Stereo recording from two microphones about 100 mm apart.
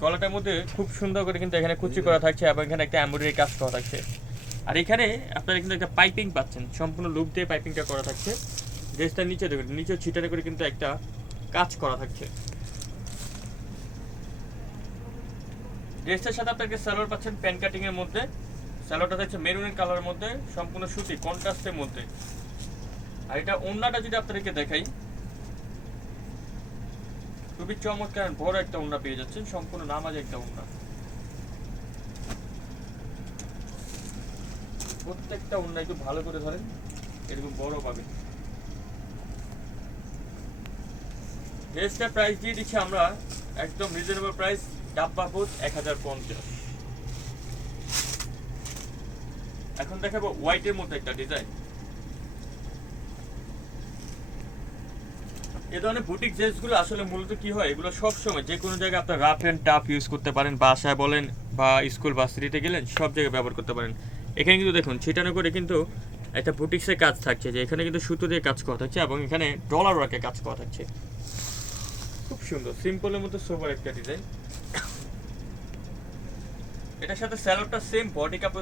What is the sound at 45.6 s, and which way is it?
Speech, 10° right (ahead or behind).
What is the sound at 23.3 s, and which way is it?
Speech, 10° left (ahead or behind).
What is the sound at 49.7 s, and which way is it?
Speech, 10° right (ahead or behind).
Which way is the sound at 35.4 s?
35° left (ahead or behind).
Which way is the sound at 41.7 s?
10° right (ahead or behind).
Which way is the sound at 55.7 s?
Centre (ahead or behind).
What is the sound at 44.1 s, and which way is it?
Speech, 15° right (ahead or behind).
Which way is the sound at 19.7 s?
10° right (ahead or behind).